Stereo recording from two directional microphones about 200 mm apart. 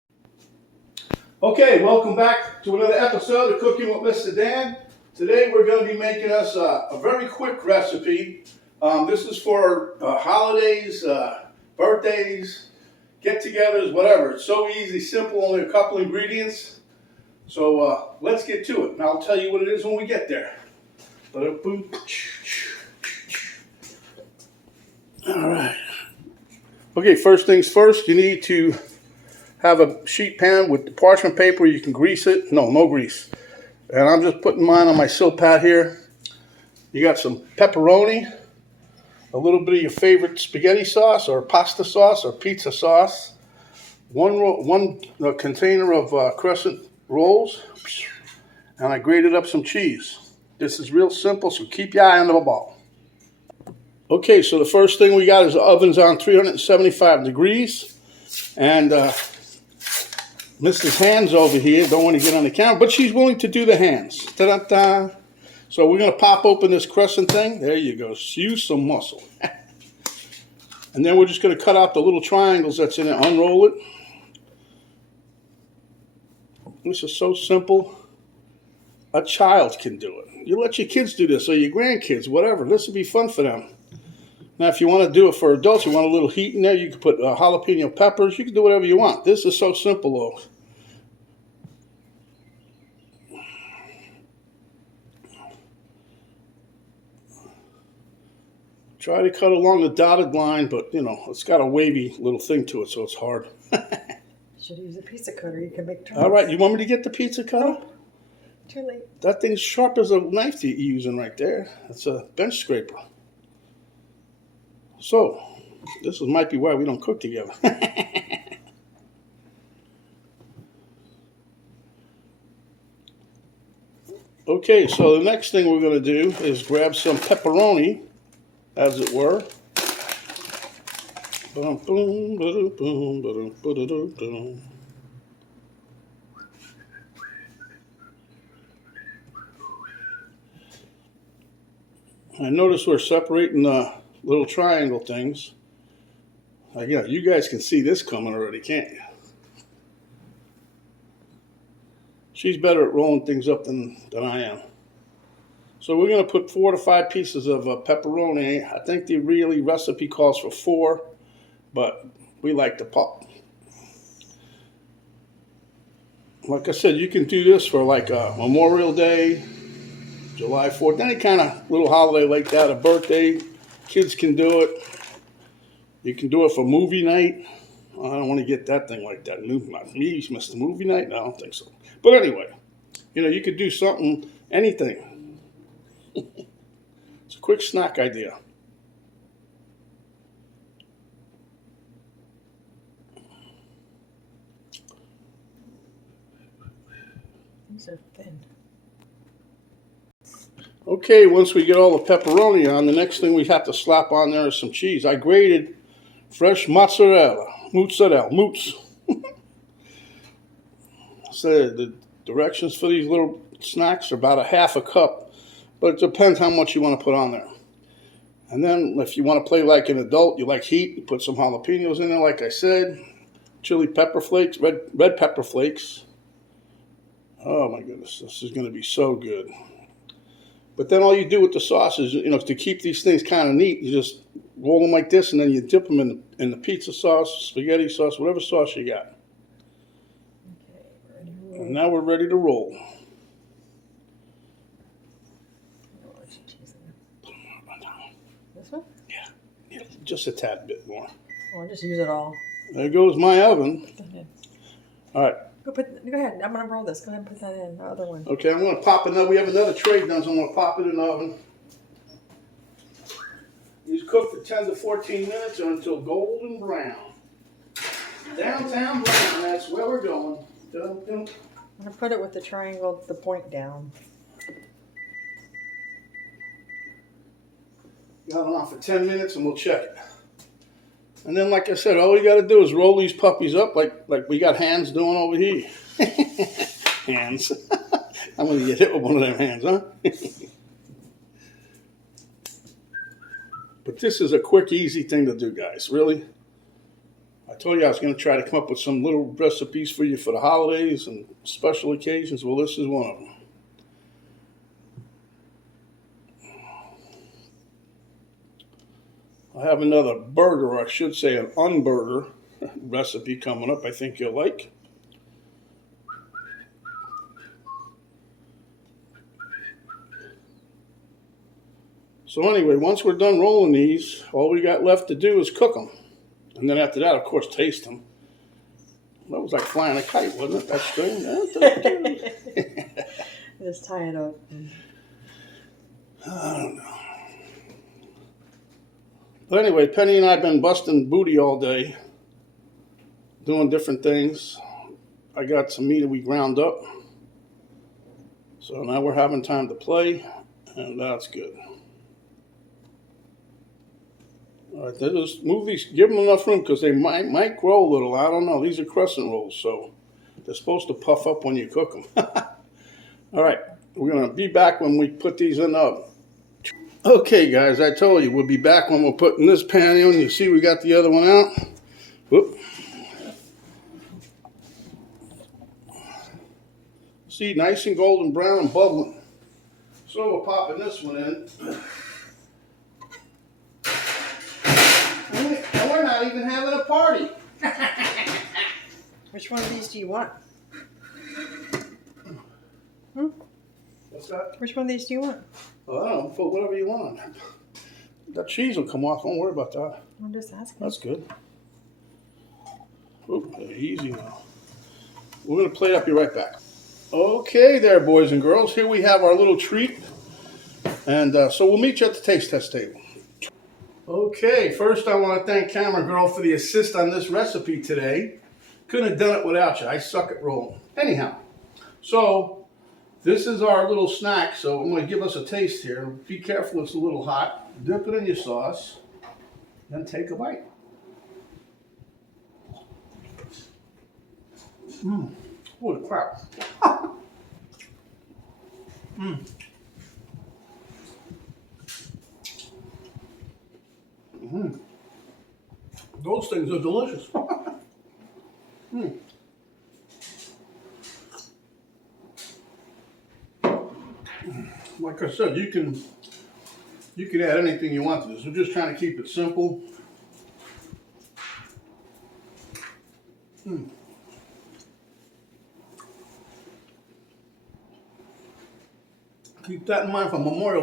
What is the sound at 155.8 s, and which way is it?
Speech, 30° left (ahead or behind).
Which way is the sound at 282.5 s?
25° left (ahead or behind).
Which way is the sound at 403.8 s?
25° left (ahead or behind).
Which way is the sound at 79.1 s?
30° left (ahead or behind).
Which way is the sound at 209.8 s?
35° left (ahead or behind).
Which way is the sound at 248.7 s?
35° left (ahead or behind).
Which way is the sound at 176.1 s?
35° left (ahead or behind).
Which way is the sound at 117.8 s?
30° left (ahead or behind).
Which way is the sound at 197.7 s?
35° left (ahead or behind).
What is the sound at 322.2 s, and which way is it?
Speech, 30° left (ahead or behind).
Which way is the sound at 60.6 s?
35° left (ahead or behind).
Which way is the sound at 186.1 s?
30° left (ahead or behind).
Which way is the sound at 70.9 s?
35° left (ahead or behind).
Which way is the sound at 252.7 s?
35° left (ahead or behind).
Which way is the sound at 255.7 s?
40° left (ahead or behind).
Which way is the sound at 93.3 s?
30° left (ahead or behind).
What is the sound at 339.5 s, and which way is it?
Speech, 25° left (ahead or behind).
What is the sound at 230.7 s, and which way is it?
Speech, 35° left (ahead or behind).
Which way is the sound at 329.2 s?
30° left (ahead or behind).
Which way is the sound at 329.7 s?
25° left (ahead or behind).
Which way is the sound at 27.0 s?
10° left (ahead or behind).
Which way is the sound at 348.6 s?
25° left (ahead or behind).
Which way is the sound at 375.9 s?
40° left (ahead or behind).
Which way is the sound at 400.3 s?
35° left (ahead or behind).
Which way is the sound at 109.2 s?
35° left (ahead or behind).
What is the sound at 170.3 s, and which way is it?
A man's voice, 35° left (ahead or behind).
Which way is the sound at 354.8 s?
25° left (ahead or behind).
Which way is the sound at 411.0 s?
40° left (ahead or behind).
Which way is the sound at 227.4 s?
35° left (ahead or behind).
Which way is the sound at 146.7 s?
30° left (ahead or behind).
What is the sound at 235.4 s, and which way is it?
Speech, 35° left (ahead or behind).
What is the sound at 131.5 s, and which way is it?
Speech, 40° left (ahead or behind).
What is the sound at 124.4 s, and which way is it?
Speech, 35° left (ahead or behind).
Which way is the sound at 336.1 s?
35° left (ahead or behind).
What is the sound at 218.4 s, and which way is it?
Speech, 35° left (ahead or behind).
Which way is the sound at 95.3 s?
35° left (ahead or behind).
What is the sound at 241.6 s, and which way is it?
Speech, 30° left (ahead or behind).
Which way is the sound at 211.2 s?
40° left (ahead or behind).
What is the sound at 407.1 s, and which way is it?
Speech, 45° left (ahead or behind).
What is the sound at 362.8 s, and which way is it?
Speech, 30° left (ahead or behind).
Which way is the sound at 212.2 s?
35° left (ahead or behind).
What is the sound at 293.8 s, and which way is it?
Speech, 25° left (ahead or behind).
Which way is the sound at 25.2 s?
30° left (ahead or behind).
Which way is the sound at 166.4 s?
30° left (ahead or behind).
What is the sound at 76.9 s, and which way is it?
Speech, 35° left (ahead or behind).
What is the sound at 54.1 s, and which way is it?
Speech, 30° left (ahead or behind).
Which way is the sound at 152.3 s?
30° left (ahead or behind).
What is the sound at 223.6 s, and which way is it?
Speech, 30° left (ahead or behind).